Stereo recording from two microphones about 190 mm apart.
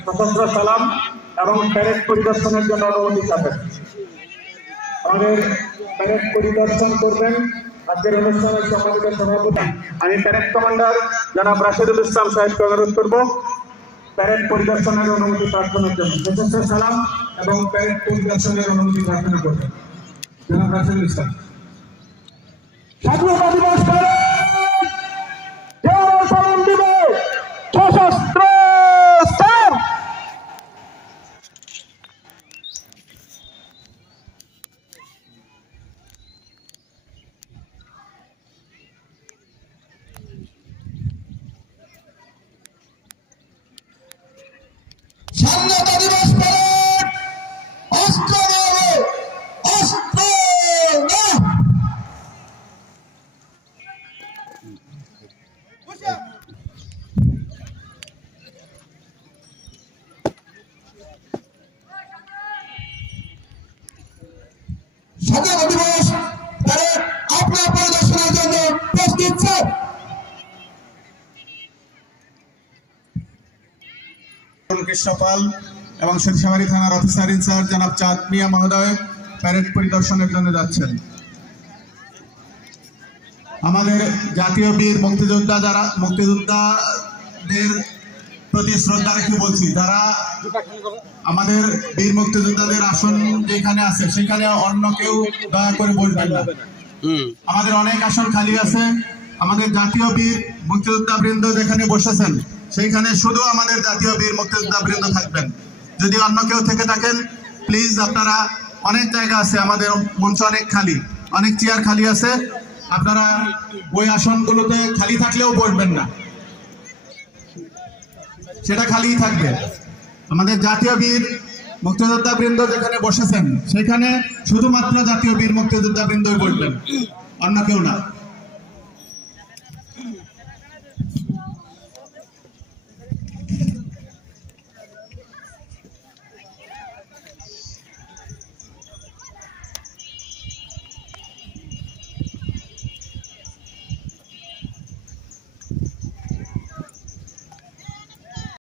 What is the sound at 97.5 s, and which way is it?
A man's voice, 25° left (ahead or behind).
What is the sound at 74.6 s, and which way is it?
A man's voice, 45° left (ahead or behind).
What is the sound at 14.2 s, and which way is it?
A man's voice, 25° left (ahead or behind).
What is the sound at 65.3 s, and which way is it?
Speech, 55° left (ahead or behind).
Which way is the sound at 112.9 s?
20° left (ahead or behind).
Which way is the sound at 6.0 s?
45° left (ahead or behind).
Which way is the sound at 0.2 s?
30° right (ahead or behind).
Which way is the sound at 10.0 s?
45° right (ahead or behind).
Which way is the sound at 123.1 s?
Centre (ahead or behind).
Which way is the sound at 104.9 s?
10° right (ahead or behind).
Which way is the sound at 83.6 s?
45° left (ahead or behind).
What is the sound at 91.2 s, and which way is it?
A man's voice, 30° left (ahead or behind).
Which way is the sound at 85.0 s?
30° left (ahead or behind).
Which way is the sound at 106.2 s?
10° right (ahead or behind).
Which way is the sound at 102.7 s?
25° right (ahead or behind).